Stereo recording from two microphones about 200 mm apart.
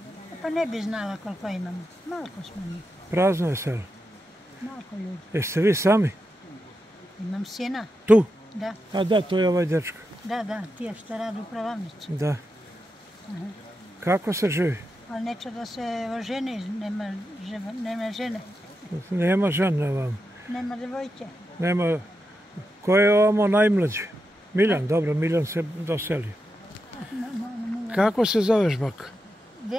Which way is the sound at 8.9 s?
25° right (ahead or behind).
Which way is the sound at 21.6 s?
15° right (ahead or behind).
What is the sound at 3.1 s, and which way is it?
Speech, 10° right (ahead or behind).